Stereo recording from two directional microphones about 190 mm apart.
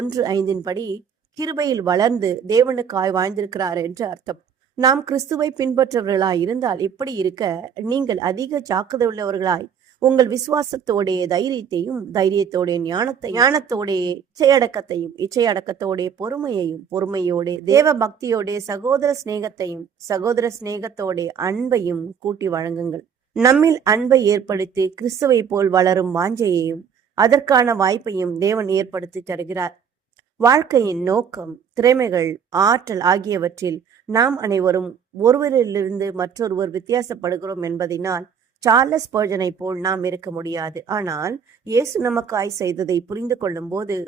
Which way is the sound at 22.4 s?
15° right (ahead or behind).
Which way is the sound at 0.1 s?
20° right (ahead or behind).